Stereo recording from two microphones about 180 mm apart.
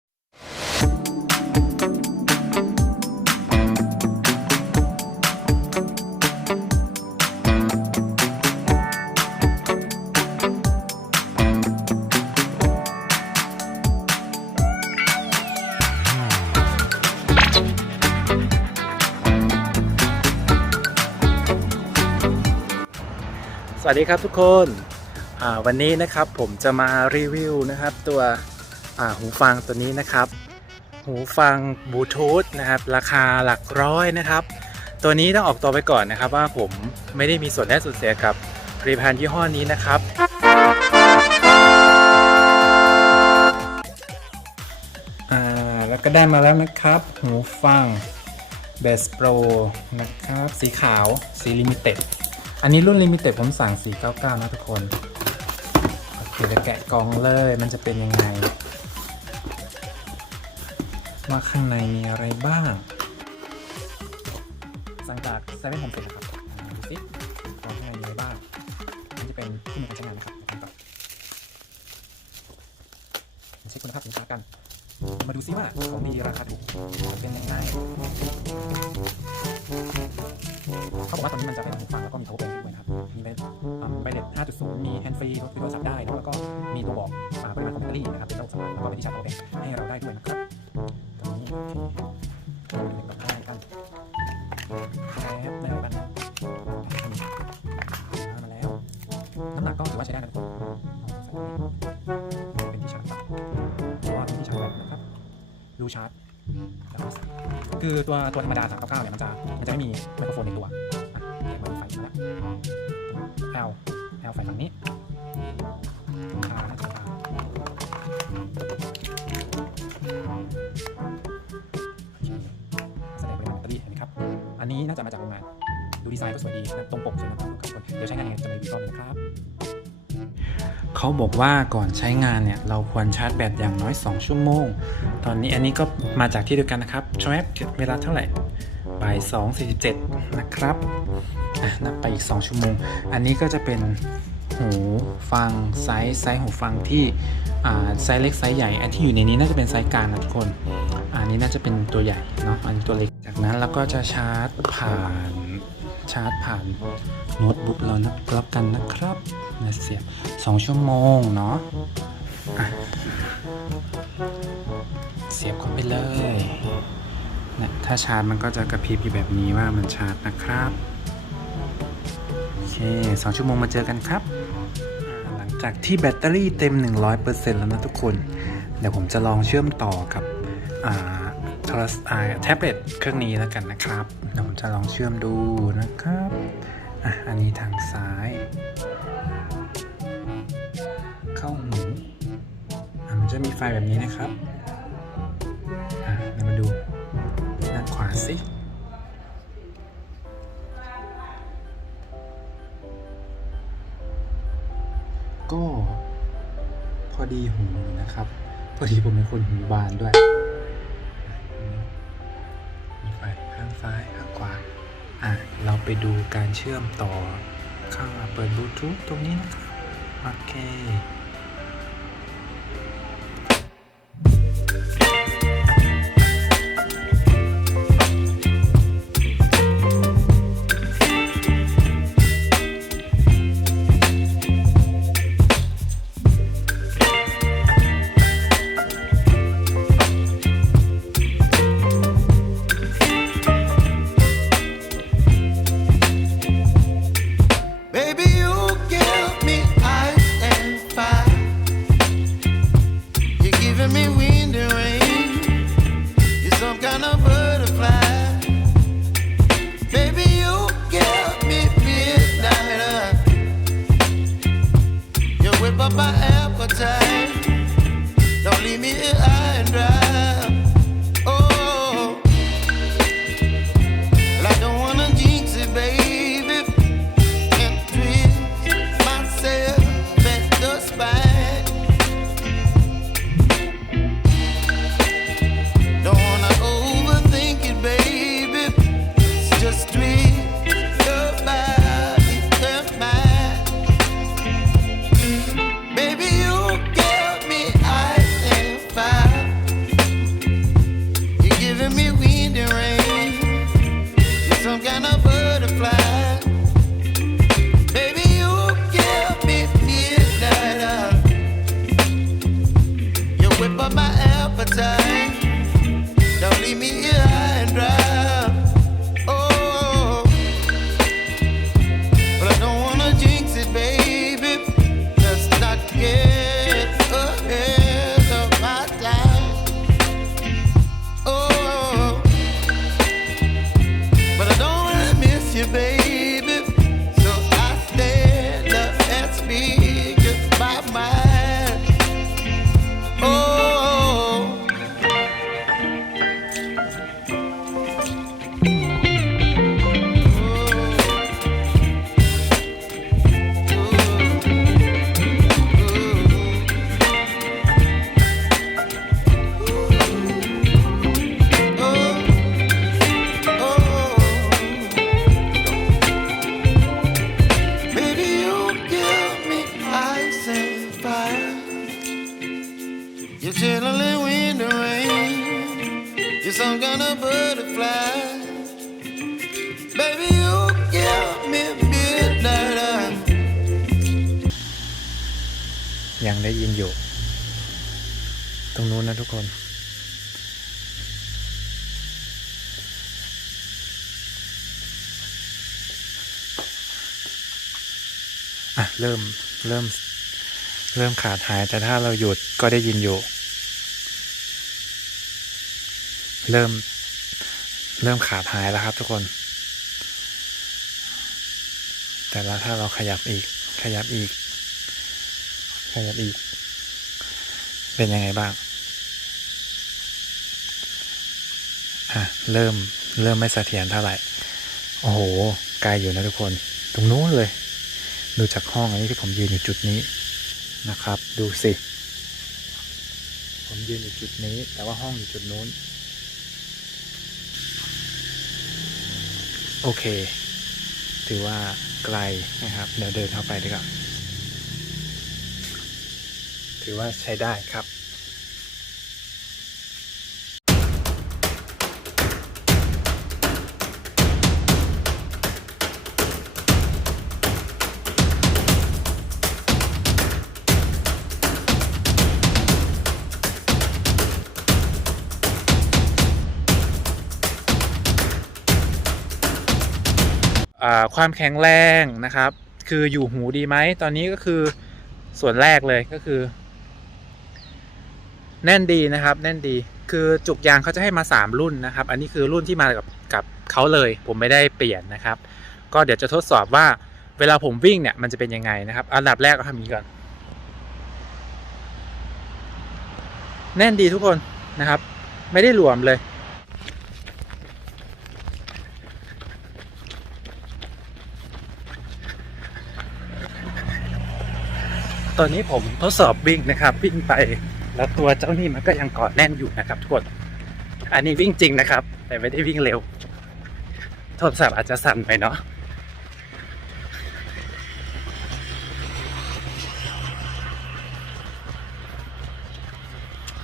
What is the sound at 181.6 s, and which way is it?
Speech, 15° right (ahead or behind).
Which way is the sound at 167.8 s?
30° right (ahead or behind).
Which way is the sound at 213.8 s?
5° left (ahead or behind).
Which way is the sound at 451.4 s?
Centre (ahead or behind).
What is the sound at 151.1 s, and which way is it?
Speech, 25° right (ahead or behind).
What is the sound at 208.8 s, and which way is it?
A man's voice, 20° right (ahead or behind).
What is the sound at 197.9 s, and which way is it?
Music, 10° right (ahead or behind).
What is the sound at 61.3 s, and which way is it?
Speech, 35° left (ahead or behind).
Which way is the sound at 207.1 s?
10° right (ahead or behind).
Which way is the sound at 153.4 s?
20° right (ahead or behind).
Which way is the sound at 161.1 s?
20° right (ahead or behind).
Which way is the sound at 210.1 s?
Centre (ahead or behind).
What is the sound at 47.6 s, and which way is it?
Speech, 40° left (ahead or behind).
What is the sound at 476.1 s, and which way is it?
Speech, centre (ahead or behind).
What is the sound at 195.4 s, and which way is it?
Music, centre (ahead or behind).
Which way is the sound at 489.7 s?
Centre (ahead or behind).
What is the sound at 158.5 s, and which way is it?
Music, 30° right (ahead or behind).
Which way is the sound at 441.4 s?
Centre (ahead or behind).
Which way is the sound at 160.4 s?
35° right (ahead or behind).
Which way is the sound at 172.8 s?
15° right (ahead or behind).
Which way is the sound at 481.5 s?
5° right (ahead or behind).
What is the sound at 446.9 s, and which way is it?
Speech, centre (ahead or behind).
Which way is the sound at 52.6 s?
25° left (ahead or behind).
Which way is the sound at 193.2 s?
10° left (ahead or behind).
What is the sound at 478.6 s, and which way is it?
Speech, 10° left (ahead or behind).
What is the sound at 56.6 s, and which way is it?
Speech, 30° left (ahead or behind).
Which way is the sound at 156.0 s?
25° right (ahead or behind).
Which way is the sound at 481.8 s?
5° left (ahead or behind).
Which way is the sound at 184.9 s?
20° right (ahead or behind).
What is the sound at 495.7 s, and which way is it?
Speech, centre (ahead or behind).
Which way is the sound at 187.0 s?
20° right (ahead or behind).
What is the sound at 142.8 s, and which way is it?
Speech, 20° right (ahead or behind).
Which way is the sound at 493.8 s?
10° left (ahead or behind).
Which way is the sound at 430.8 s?
Centre (ahead or behind).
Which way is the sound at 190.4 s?
Centre (ahead or behind).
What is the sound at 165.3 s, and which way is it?
Music, 25° right (ahead or behind).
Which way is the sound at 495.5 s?
10° left (ahead or behind).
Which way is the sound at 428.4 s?
10° right (ahead or behind).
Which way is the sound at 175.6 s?
10° right (ahead or behind).